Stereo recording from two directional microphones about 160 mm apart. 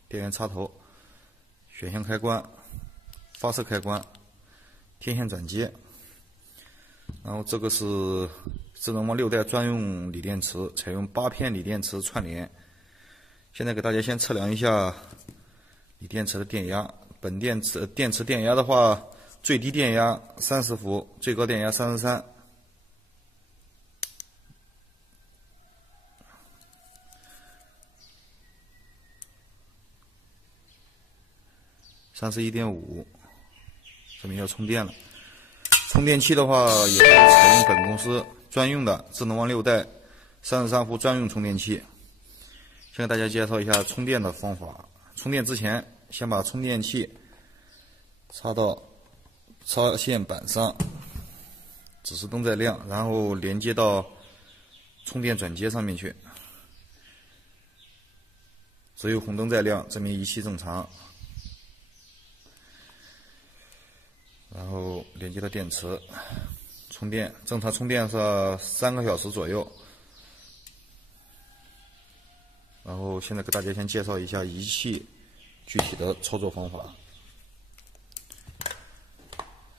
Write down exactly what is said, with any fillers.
电源插头、选项开关、发射开关、天线转接。然后这个是智能王六代专用锂电池，采用八片锂电池串联。现在给大家先测量一下锂电池的电压。本电池电池电压的话，最低电压三十伏，最高电压三十三。三十一点五，说明要充电了。充电器的话，也是采用本公司专用的智能王六代三十三伏专用充电器。先给大家介绍一下充电的方法。充电之前，先把充电器插到插线板上，指示灯在亮，然后连接到充电转接上面去。只有红灯在亮，证明仪器正常。然后连接到电池，充电，正常充电是三个小时左右。然后现在给大家先介绍一下仪器具体的操作方法。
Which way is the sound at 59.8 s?
20° right (ahead or behind).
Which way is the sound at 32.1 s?
5° right (ahead or behind).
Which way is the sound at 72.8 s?
10° right (ahead or behind).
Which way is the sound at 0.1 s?
10° right (ahead or behind).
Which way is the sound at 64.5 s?
15° right (ahead or behind).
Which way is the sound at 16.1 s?
10° right (ahead or behind).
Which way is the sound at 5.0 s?
15° right (ahead or behind).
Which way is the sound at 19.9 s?
10° right (ahead or behind).